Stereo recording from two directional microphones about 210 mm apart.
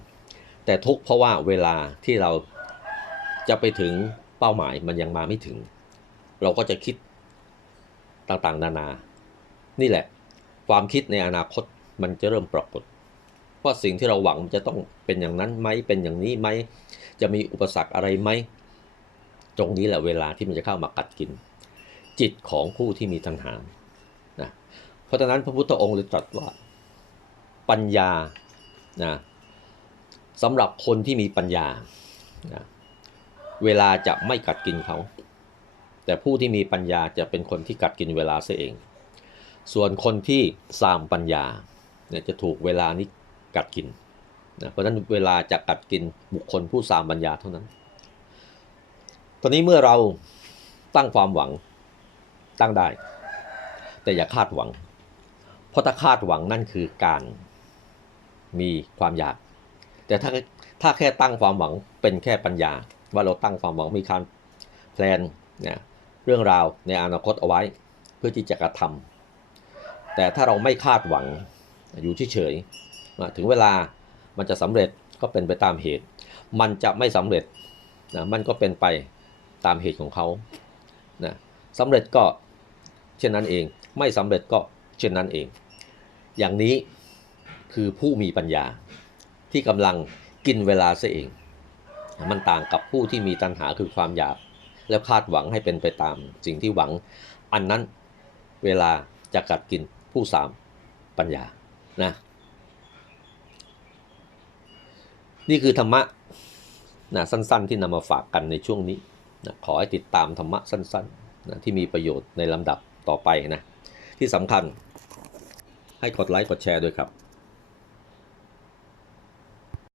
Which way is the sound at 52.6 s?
25° left (ahead or behind).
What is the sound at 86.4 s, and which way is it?
A man's voice, 25° left (ahead or behind).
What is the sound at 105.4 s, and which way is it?
A man's voice, 25° left (ahead or behind).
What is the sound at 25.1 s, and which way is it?
Speech, 25° left (ahead or behind).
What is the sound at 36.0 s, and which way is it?
Speech, 20° left (ahead or behind).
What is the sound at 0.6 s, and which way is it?
Speech, 25° left (ahead or behind).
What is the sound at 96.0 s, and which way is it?
A man's voice, 25° left (ahead or behind).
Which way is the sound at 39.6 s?
20° left (ahead or behind).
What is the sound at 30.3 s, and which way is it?
Speech, 20° left (ahead or behind).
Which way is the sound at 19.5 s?
25° left (ahead or behind).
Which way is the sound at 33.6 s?
25° left (ahead or behind).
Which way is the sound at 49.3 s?
25° left (ahead or behind).